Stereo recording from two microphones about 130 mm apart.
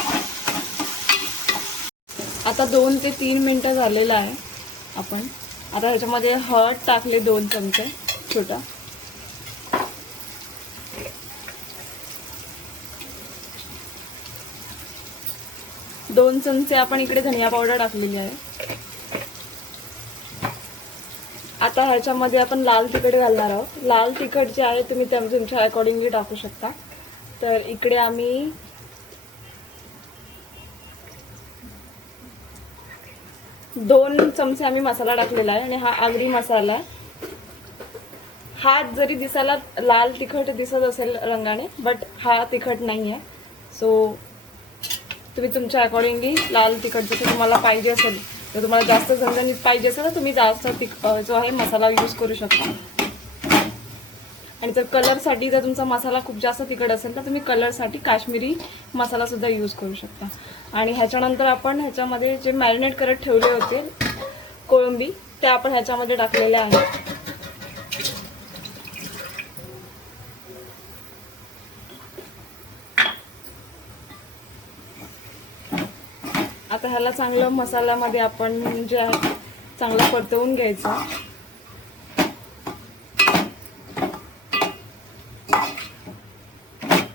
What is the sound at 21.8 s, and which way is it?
Speech, 50° left (ahead or behind).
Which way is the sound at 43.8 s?
45° left (ahead or behind).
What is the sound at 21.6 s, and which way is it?
Frying, 50° left (ahead or behind).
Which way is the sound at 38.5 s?
45° left (ahead or behind).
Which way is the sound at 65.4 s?
45° left (ahead or behind).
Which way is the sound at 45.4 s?
40° left (ahead or behind).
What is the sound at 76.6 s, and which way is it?
A woman's voice, 45° left (ahead or behind).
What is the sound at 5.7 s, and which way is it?
Speech, 45° left (ahead or behind).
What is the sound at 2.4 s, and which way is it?
Speech, 40° left (ahead or behind).